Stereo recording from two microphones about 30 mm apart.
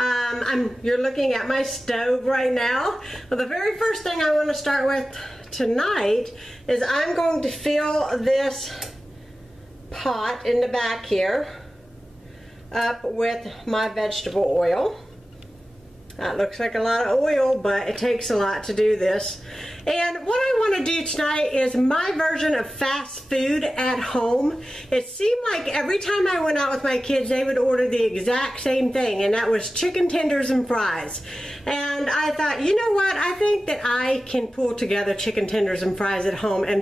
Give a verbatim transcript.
Um, I'm, you're looking at my stove right now. Well, the very first thing I want to start with tonight is I'm going to fill this pot in the back here up with my vegetable oil. That looks like a lot of oil, but it takes a lot to do this. And what I want to do tonight is my version of fast food at home. It seemed like every time I went out with my kids, they would order the exact same thing, and that was chicken tenders and fries. And I thought, you know what, I think that I can pull together chicken tenders and fries at home and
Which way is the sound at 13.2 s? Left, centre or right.
Centre.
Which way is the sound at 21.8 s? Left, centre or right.
Centre.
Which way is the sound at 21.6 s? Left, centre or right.
Left.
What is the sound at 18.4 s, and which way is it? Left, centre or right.
A woman's voice, centre.